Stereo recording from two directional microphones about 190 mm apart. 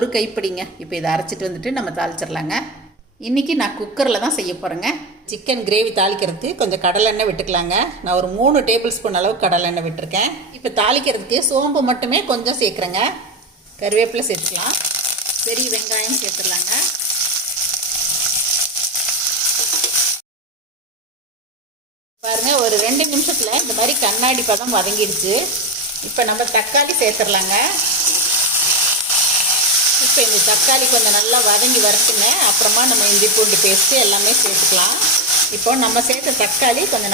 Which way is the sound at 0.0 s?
Centre (ahead or behind).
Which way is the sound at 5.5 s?
30° right (ahead or behind).